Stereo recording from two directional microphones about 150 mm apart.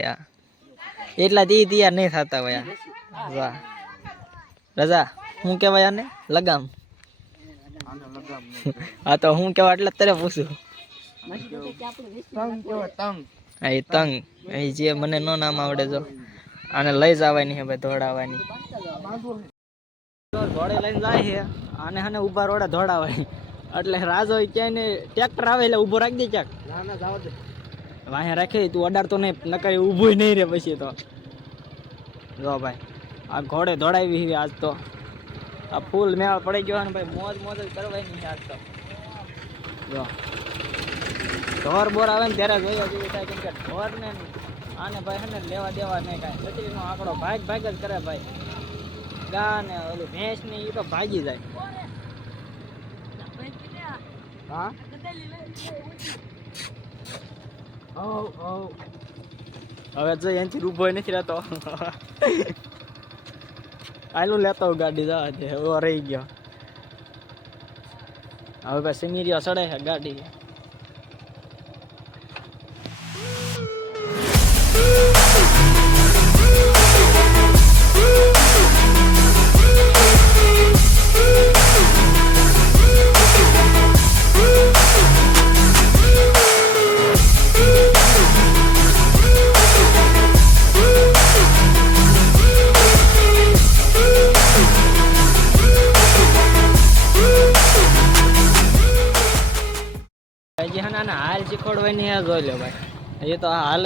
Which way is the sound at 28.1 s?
30° left (ahead or behind).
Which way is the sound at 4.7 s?
20° right (ahead or behind).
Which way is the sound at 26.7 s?
60° left (ahead or behind).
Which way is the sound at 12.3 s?
5° right (ahead or behind).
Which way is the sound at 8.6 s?
15° right (ahead or behind).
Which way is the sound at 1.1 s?
15° right (ahead or behind).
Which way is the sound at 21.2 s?
15° left (ahead or behind).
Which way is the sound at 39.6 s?
30° right (ahead or behind).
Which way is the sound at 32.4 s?
20° left (ahead or behind).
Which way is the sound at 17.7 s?
20° left (ahead or behind).